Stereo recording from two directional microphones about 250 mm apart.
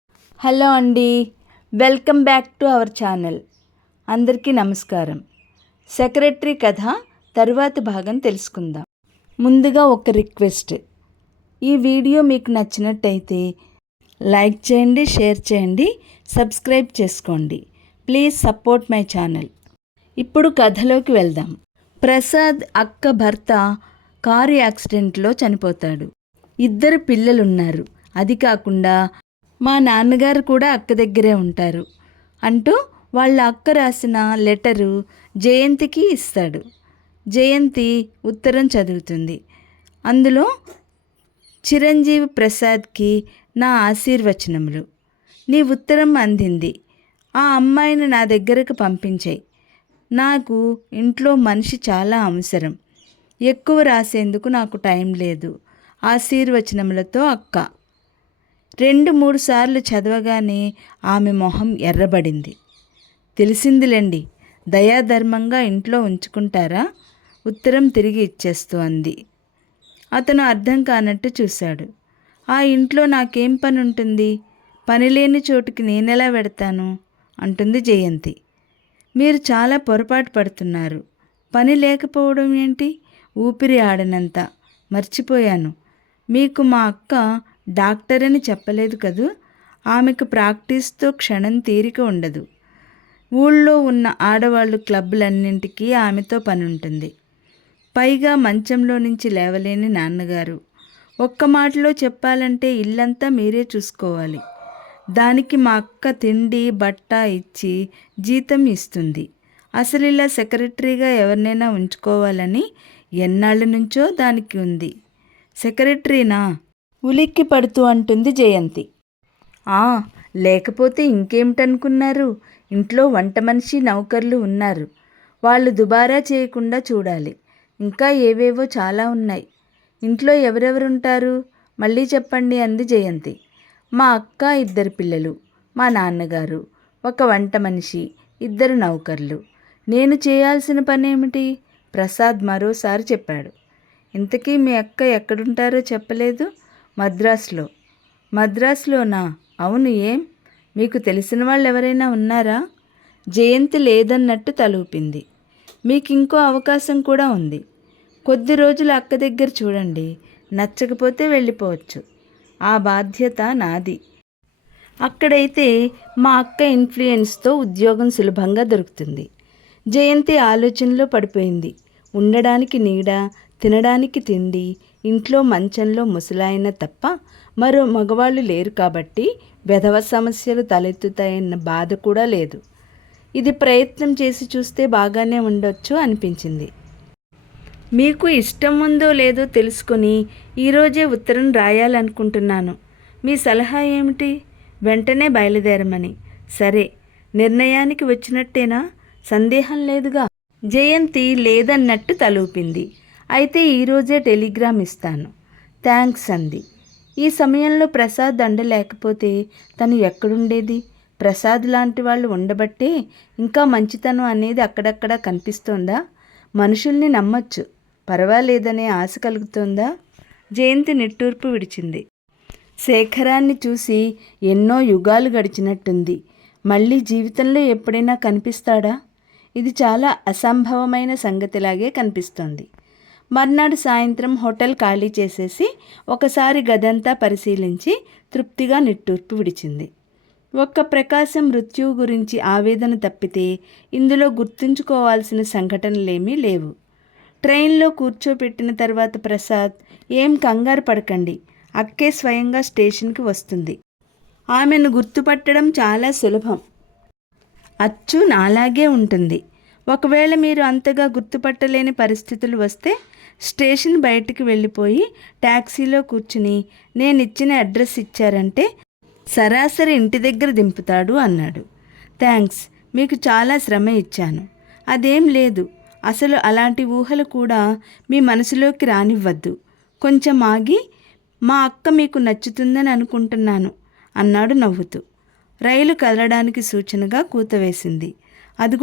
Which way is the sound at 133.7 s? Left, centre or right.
Centre.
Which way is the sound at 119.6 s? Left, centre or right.
Centre.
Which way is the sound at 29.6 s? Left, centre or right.
Left.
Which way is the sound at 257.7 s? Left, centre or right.
Left.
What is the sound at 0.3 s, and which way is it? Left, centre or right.
A woman's voice, centre.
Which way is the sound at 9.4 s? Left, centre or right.
Centre.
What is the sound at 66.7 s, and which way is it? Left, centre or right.
Speech, left.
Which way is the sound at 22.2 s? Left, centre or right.
Left.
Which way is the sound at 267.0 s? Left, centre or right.
Left.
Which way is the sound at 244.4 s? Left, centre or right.
Left.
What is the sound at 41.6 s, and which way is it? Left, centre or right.
Speech, left.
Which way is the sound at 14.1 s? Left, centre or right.
Left.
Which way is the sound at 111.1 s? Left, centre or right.
Left.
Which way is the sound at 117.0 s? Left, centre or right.
Left.